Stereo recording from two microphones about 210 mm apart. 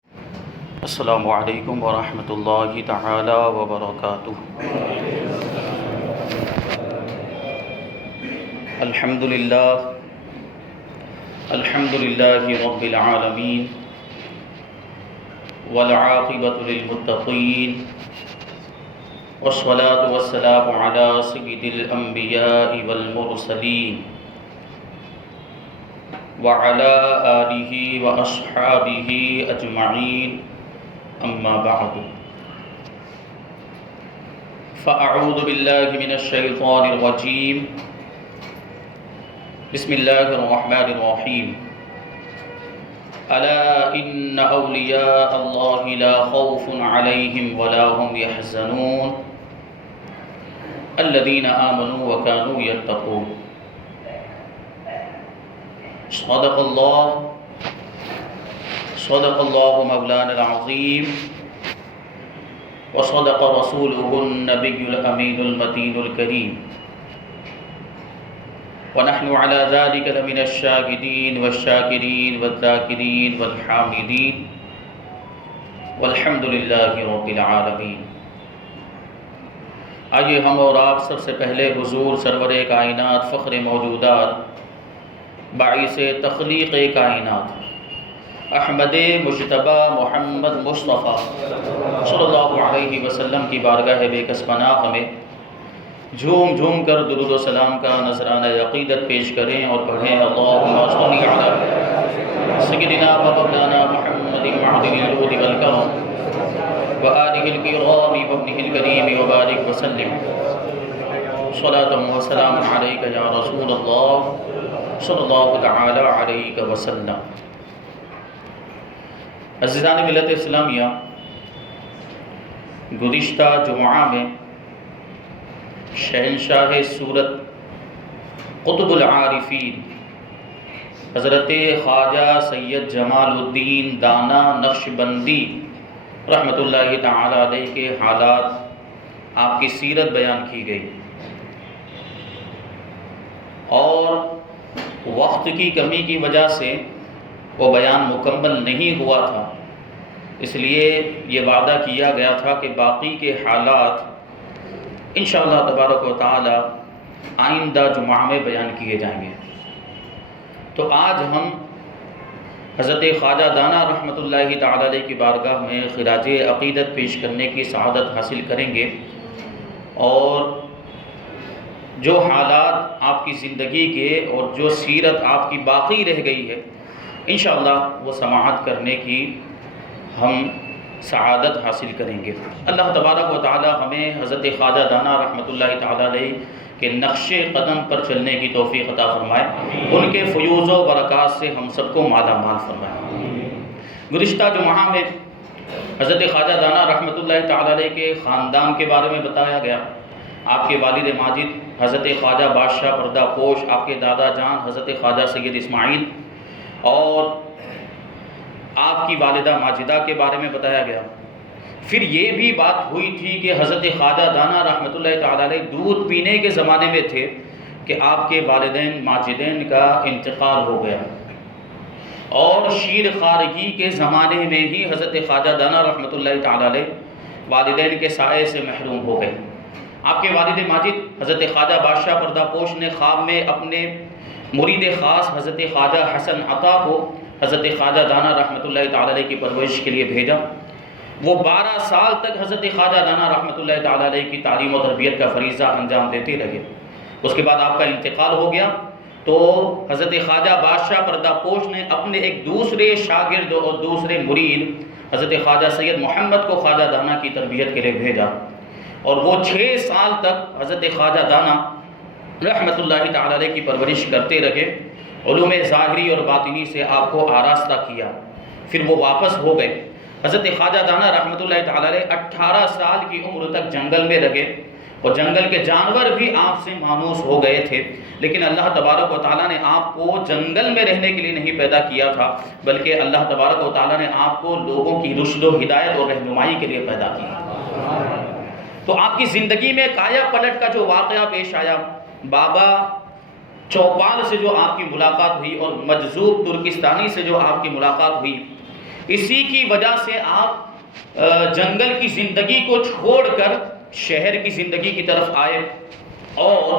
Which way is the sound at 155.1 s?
45° left (ahead or behind).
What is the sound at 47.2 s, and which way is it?
A man's voice, 40° left (ahead or behind).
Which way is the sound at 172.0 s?
40° left (ahead or behind).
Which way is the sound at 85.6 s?
40° left (ahead or behind).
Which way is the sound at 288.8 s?
40° left (ahead or behind).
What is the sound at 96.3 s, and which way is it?
Speech, 40° left (ahead or behind).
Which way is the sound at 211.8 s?
45° left (ahead or behind).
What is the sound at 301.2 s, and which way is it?
A man's voice, 40° left (ahead or behind).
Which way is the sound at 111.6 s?
40° left (ahead or behind).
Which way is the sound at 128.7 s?
45° left (ahead or behind).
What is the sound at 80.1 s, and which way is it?
A man's voice, 40° left (ahead or behind).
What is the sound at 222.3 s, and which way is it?
A man's voice, 40° left (ahead or behind).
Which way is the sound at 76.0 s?
40° left (ahead or behind).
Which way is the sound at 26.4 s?
40° left (ahead or behind).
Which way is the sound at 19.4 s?
40° left (ahead or behind).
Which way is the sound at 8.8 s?
40° left (ahead or behind).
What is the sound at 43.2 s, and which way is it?
Mantra, 40° left (ahead or behind).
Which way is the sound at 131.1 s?
40° left (ahead or behind).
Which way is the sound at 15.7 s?
40° left (ahead or behind).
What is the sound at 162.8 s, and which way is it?
A man's voice, 45° left (ahead or behind).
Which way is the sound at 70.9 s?
40° left (ahead or behind).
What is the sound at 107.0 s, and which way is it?
Speech, 40° left (ahead or behind).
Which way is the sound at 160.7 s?
40° left (ahead or behind).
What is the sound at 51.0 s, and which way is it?
A man's voice, 40° left (ahead or behind).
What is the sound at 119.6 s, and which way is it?
Mantra, 40° left (ahead or behind).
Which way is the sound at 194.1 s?
40° left (ahead or behind).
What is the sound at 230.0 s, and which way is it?
A man's voice, 45° left (ahead or behind).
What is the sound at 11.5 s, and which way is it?
A man's voice, 40° left (ahead or behind).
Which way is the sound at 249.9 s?
40° left (ahead or behind).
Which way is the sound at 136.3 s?
40° left (ahead or behind).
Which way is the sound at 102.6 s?
40° left (ahead or behind).